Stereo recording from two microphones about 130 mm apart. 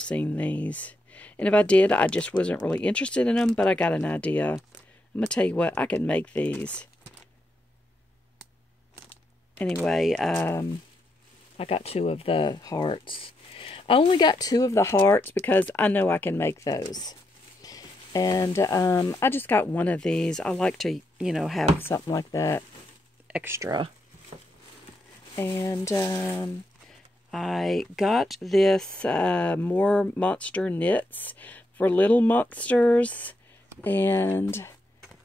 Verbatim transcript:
seen these. And if I did, I just wasn't really interested in them, but I got an idea. I'm going to tell you what, I can make these. Anyway, um, I got two of the hearts. I only got two of the hearts because I know I can make those. And um, I just got one of these. I like to, you know, have something like that extra. And um, I got this uh, More Monster Knits for little monsters. And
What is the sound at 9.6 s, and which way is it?
Speech, 10° left (ahead or behind).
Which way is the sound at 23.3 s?
20° right (ahead or behind).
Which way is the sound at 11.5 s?
50° left (ahead or behind).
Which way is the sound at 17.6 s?
30° left (ahead or behind).